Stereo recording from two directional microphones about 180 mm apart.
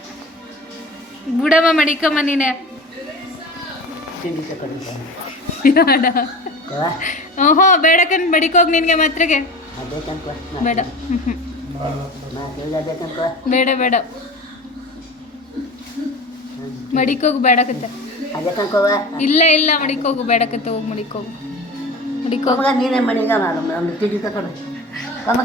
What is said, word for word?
బుడమ్మ మడికమ్మ నేనే ಓಹೋ ಬೇಡಕನ್ ಬಡಿಕೋಗ್ ನಿನ್ಗೆ ಮಾತ್ರಗೆ ಬೇಡ ಬೇಡ ಬೇಡ ಮಡಿಕೋಗು ಬೇಡಕತ್ತೆ ಇಲ್ಲ ಇಲ್ಲ ಮಡಿಕೋಗು ಬೇಡಕತ್ತೆ ಹೋಗಿ ಮಡಿಕೋಗು ಮಡಿಕೋಗ ನೀನೇ ಮಡಿಗ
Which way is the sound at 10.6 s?
45° left (ahead or behind).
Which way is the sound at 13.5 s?
45° left (ahead or behind).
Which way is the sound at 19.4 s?
40° left (ahead or behind).